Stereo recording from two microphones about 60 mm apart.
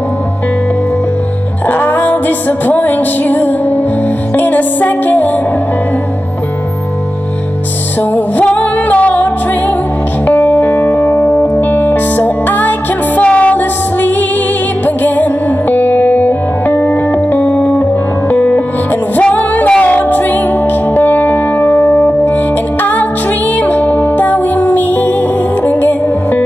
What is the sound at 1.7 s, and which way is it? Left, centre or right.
Music, left.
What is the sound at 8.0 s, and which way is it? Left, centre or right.
Music, left.